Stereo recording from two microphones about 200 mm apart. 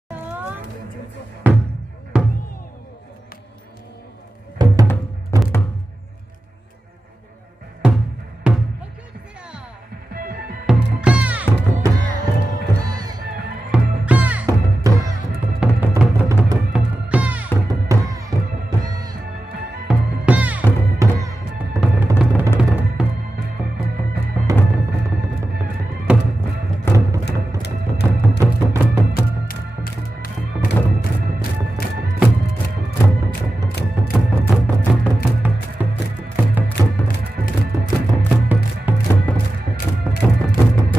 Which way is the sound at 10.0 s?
50° right (ahead or behind).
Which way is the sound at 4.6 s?
20° right (ahead or behind).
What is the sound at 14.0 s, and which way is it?
Music, 5° right (ahead or behind).